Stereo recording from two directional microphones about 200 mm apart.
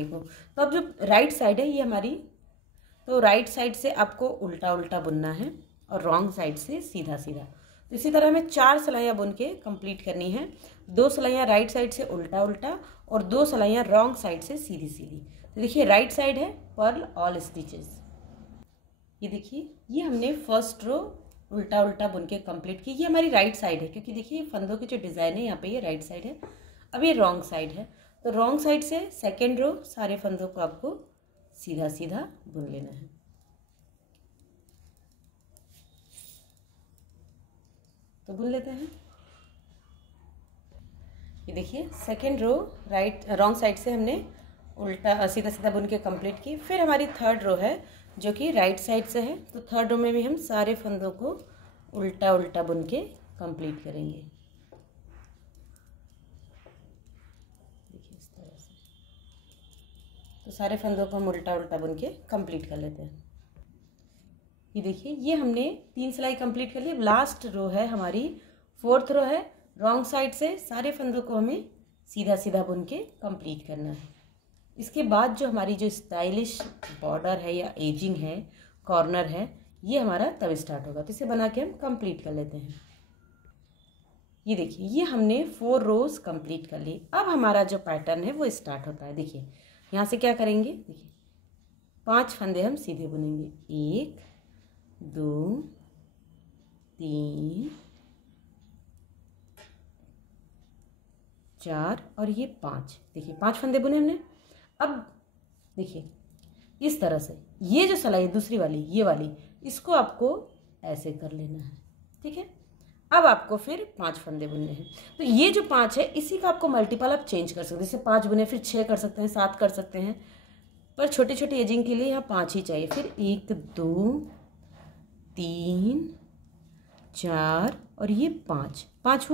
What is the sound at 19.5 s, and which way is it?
A woman's voice, 25° right (ahead or behind).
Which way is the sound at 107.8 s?
20° right (ahead or behind).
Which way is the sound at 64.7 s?
15° right (ahead or behind).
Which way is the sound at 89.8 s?
25° right (ahead or behind).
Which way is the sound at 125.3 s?
30° right (ahead or behind).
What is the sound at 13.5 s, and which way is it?
A woman's voice, 30° right (ahead or behind).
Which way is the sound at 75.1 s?
20° right (ahead or behind).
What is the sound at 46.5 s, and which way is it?
A woman's voice, 30° right (ahead or behind).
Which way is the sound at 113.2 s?
25° right (ahead or behind).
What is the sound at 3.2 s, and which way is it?
A woman's voice, 30° right (ahead or behind).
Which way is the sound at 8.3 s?
30° right (ahead or behind).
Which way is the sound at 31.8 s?
25° right (ahead or behind).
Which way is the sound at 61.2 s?
30° right (ahead or behind).